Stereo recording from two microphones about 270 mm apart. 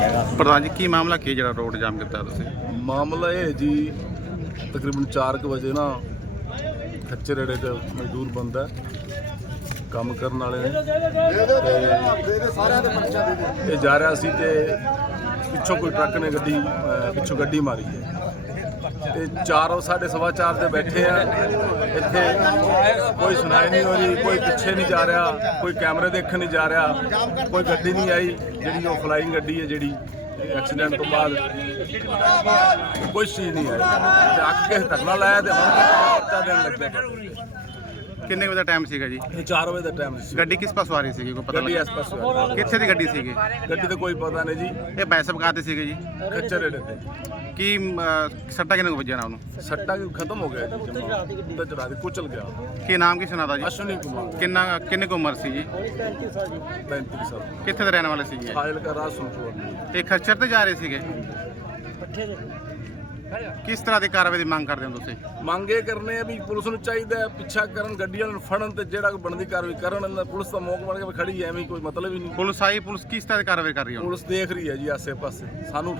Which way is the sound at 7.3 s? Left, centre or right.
Centre.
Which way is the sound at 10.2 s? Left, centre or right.
Centre.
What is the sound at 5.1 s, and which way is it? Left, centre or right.
Speech, centre.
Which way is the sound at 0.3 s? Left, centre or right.
Centre.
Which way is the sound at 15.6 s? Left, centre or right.
Centre.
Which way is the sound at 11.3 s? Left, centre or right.
Left.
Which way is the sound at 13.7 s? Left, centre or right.
Centre.